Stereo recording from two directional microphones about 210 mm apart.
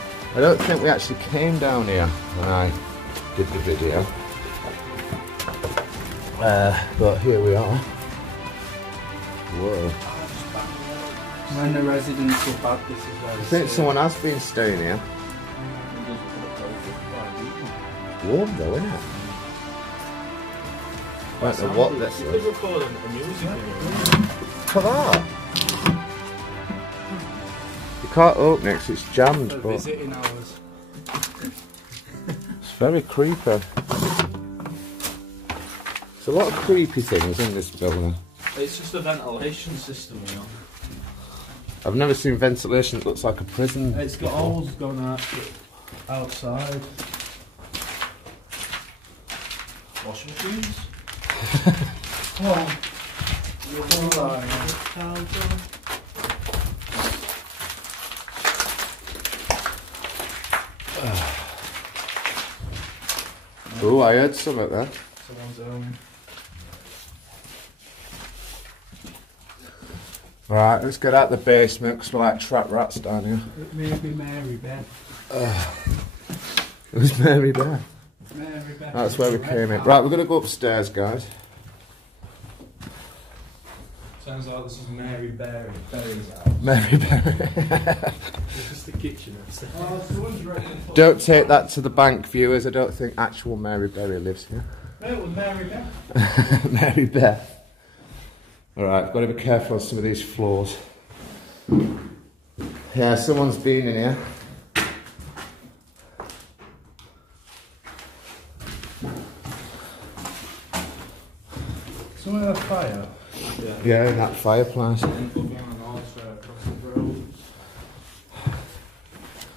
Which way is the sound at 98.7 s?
30° left (ahead or behind).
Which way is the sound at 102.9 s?
15° left (ahead or behind).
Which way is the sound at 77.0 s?
15° left (ahead or behind).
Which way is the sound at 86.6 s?
25° left (ahead or behind).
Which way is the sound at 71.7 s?
25° left (ahead or behind).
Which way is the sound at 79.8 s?
25° left (ahead or behind).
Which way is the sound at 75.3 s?
25° left (ahead or behind).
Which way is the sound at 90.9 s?
25° left (ahead or behind).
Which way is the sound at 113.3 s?
35° left (ahead or behind).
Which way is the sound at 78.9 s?
15° left (ahead or behind).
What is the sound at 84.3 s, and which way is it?
A man's voice, 35° right (ahead or behind).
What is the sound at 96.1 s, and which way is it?
Speech, 20° left (ahead or behind).